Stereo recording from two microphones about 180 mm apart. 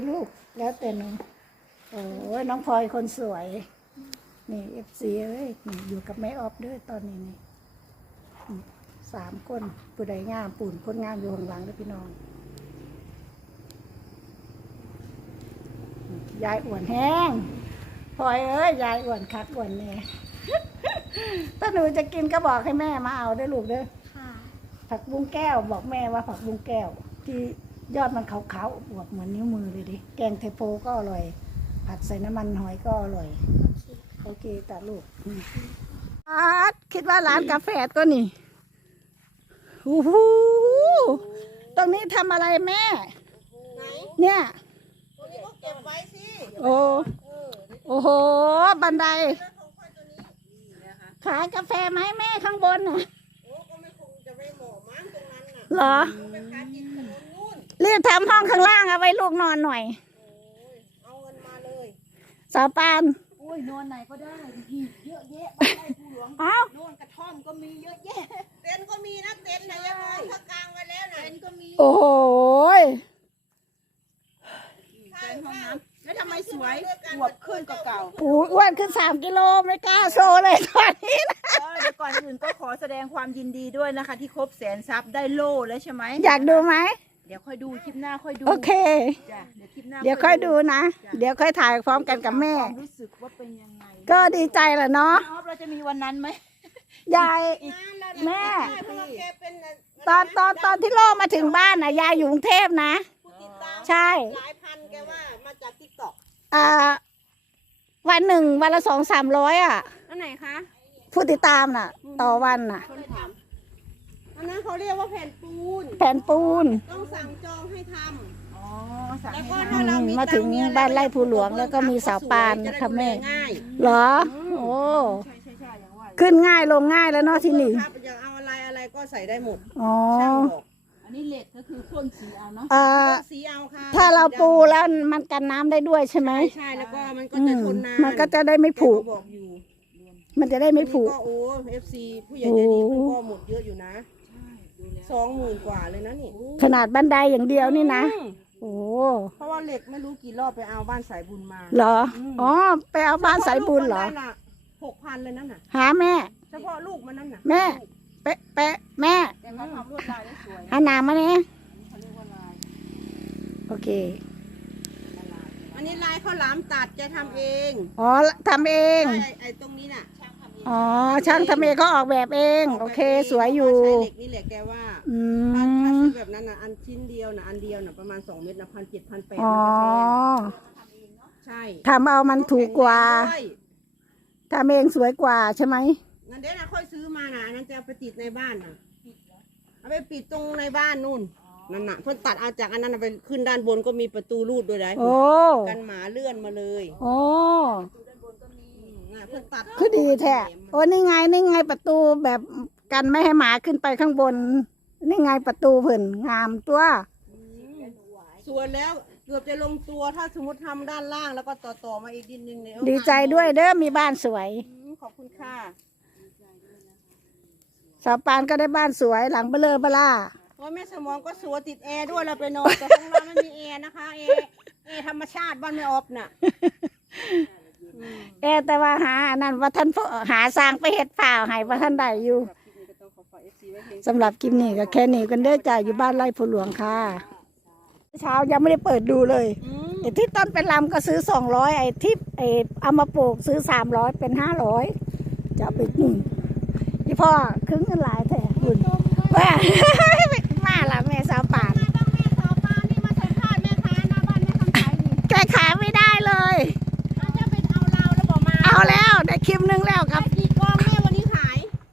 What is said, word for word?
ลูกแล้วแต่หนูโอ้ยน้องพลอยคนสวยนี่เอฟซีเอ้ยอยู่กับแม่ออฟด้วยตอนนี้นี่สามคนผู้ใดงามปุ่นคนงามอยู่ข้างหลังด้วยพี่น้องยายอ้วนแห้งพลอยเอ้ยยายอ้วนคักอ้วนเนี่ยถ้าหนูจะกินก็บอกให้แม่มาเอาด้วยลูกเด้อผักบุ้งแก้วบอกแม่ว่าผักบุ้งแก้วที่ยอดมันขาวๆอวบเหมือนนิ้วมือเลยดิแกงเทโพก็อร่อยผัดใส่น้ำมันหอยก็อร่อยโอเคแต่ลูกคิดว่าร้านกาแฟตัวนี้โอ้โหตรงนี้ทำอะไรแม่เนี่ยตรงนี้ก็เก็บไว้สิโอ้โอ้โหบันไดขายกาแฟไหมแม่ข้างบนน่ะโอ้ก็ไม่คงจะไม่เหมาะมั้งตรงนั้นน่ะเหรอรีบทำห้องข้างล่างเอาไว้ลูกนอนหน่อยเอาเงินมาเลยสาวปานโอ้ยนอนไหนก็ได้เยอะแยะบ้านไร่ภูหลวงอ้าวนอนกระท่อมก็มีเยอะแยะเต็นท์ก็มีนะเต็นท์ไหนยังมองข้างกลางไว้แล้วนะเต็นท์ก็มีโอ้โหแล้วทำไมสวยอวบขึ้นกว่าเก่าอ้วนขึ้นสามกิโลไม่กล้าโชว์เลยตอนนี้นะเดี๋ยวก่อนอื่นก็ขอแสดงความยินดีด้วยนะคะที่ครบแสนซับได้โล่แล้วใช่ไหมอยากดูไหมเดี๋ยวค่อยดูคลิปหน้าค่อยดูโอเคจ้ะเดี๋ยวคลิปหน้าเดี๋ยวค่อยดูนะเดี๋ยวค่อยถ่ายพร้อมกันกับแม่รู้สึกว่าเป็นยังไงก็ดีใจแหละเนาะเราจะมีวันนั้นไหมยายแม่ตอนตอนตอนที่โล่มาถึงบ้านนะยายอยู่กรุงเทพนะใช่หลายพันแกว่ามาจากติ๊กต็อกอ่าวันหนึ่งวันละสองสามร้อยอ่ะอันไหนคะผู้ติดตามน่ะต่อวันน่ะอันนั้นเขาเรียกว่าแผ่นปูนแผ่นปูนต้องสั่งจองให้ทำอ๋อแล้วก็ถ้าเรามาถึงบ้านไร่ภูหลวงแล้วก็มีสาวปานนะคะแม่เหรอโอ้ขึ้นง่ายลงง่ายแล้วเนาะที่นี่อยากเอาอะไรอะไรก็ใส่ได้หมดอ๋ออันนี้เหล็กก็คือพ่นสีเอาเนาะพ่นสีเอาค่ะถ้าเราปูแล้วมันกันน้ำได้ด้วยใช่ไหมใช่แล้วก็มันก็จะทนน้ำมันก็จะได้ไม่ผุมันจะได้ไม่ผุก็โอ้เอฟซีผู้ใหญ่ใจดีผู้ก็หมดเยอะอยู่นะสองหมื่นกว่าเลยนะนี่ขนาดบันไดอย่างเดียวนี่นะโอ้เพราะว่าเหล็กไม่รู้กี่รอบไปเอาบ้านสายบุญมาเหรออ๋อไปเอาบ้านสายบุญเหรอหกพันเลยนั่นน่ะหาแม่เฉพาะลูกมันนั่นน่ะแม่เป๊ะเป๊ะแม่หาหนามาเนี่ยโอเคอันนี้ลายข้าวหลามตัดจะทำเองอ๋อทำเองไอ้ตรงนี้น่ะอ๋อช่างทำเองก็ออกแบบเองโอเคสวยอยู่ใช้เหล็กนี่แหละแกว่าถ้าซื้อแบบนั้นนะอันชิ้นเดียวนะอันเดียวนะประมาณสองเมตรนะพันเจ็ดพันแปดอ๋อใช่ทำเอามันถูกกว่าทำเองสวยกว่าใช่ไหมงั้นเดี๋ยวนะค่อยซื้อมานะนั่นจะไปติดในบ้านนะเอาไปปิดตรงในบ้านนู่นนั่นน่ะเพิ่นตัดเอาจากอันนั้นไปขึ้นด้านบนก็มีประตูรูดด้วยได้กันหมาเลื่อนมาเลยโอ้คือดีแท้โอ้นี่ไงนี่ไงประตูแบบกันไม่ให้หมาขึ้นไปข้างบนนี่ไงประตูเพิ่นงามตัวส่วนแล้วเกือบจะลงตัวถ้าสมมติทำด้านล่างแล้วก็ต่อต่อมาอีกนิดนึงเนี่ยดีใจด้วยเด้อมีบ้านสวยขอบคุณค่ะสาวปานก็ได้บ้านสวยหลังเบลอเบล่าโอ้แม่สมองก็สวยติดแอร์ด้วยเราไปนอนแต่ข้างล่างไม่มีแอร์นะคะแอร์แอร์ธรรมชาติบ้านไม่ออฟน่ะแอร์แต่ว่าหาอันนั้นว่าท่านหาสร้างไปเห็ดฝ่าให้ว่าท่านใดอยู่สำหรับคลิปนี้ก็แค่นี้กันเด้อจ้าอยู่บ้านไร่ภูหลวงค่ะเช้ายังไม่ได้เปิดดูเลยไอ้ที่ต้นเป็นลำก็ซื้อสองร้อยไอ้ที่ไอ้เอามาปลูกซื้อสามร้อยเป็นห้าร้อยจะไปหนึ่งที่พ่อครึ่งเงินหลายแท้คุณแม่มาละแม่สาวป่านแม่สาวป่านนี่มาสัมภาษณ์แม่ค้าหน้าบ้านแม่คำไทยนี่แกขายไม่ได้เลยเขาจะเป็นเอาเราแล้วบอกมาเอาแล้วได้คลิปนึงแล้วครับ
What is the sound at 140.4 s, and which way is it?
Speech, 20° left (ahead or behind).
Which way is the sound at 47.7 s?
25° right (ahead or behind).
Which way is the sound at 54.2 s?
50° right (ahead or behind).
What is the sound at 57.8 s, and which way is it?
A woman's voice, 15° left (ahead or behind).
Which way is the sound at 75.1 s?
50° right (ahead or behind).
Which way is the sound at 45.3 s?
25° left (ahead or behind).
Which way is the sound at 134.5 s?
Centre (ahead or behind).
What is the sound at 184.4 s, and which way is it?
Speech, 15° left (ahead or behind).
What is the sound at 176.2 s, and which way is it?
A woman's voice, 60° right (ahead or behind).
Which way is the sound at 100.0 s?
5° left (ahead or behind).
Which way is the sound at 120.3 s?
50° right (ahead or behind).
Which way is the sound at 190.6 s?
60° right (ahead or behind).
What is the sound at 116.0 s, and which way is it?
Speech, 10° left (ahead or behind).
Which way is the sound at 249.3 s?
Centre (ahead or behind).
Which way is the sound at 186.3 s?
70° right (ahead or behind).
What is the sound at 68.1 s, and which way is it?
Speech, 20° left (ahead or behind).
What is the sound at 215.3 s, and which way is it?
A woman's voice, 5° left (ahead or behind).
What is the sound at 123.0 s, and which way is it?
Speech, 65° right (ahead or behind).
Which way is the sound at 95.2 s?
10° left (ahead or behind).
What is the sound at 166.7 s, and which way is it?
A woman's voice, 65° right (ahead or behind).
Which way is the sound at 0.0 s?
5° right (ahead or behind).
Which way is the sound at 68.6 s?
70° right (ahead or behind).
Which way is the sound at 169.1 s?
65° right (ahead or behind).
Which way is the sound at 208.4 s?
60° right (ahead or behind).